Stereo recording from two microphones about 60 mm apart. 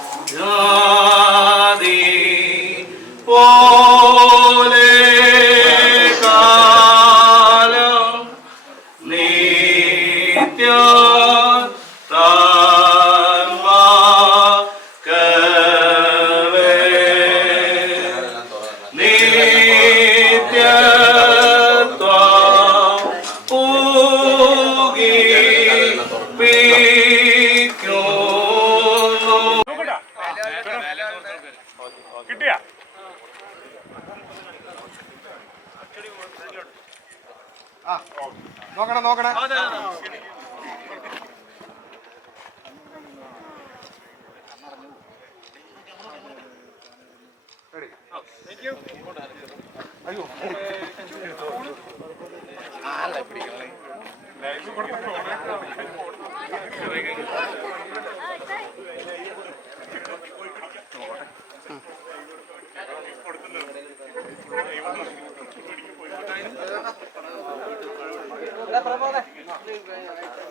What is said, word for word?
നോക്കണം നോക്കണേ അയ്യോ ആരല്ല പിടിക്കണേ പ്രമോദ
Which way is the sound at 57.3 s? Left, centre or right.
Right.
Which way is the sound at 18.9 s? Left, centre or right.
Right.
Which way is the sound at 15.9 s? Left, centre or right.
Right.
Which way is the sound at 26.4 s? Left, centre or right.
Centre.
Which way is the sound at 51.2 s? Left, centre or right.
Right.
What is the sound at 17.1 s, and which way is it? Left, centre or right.
Chant, right.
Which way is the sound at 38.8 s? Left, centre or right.
Right.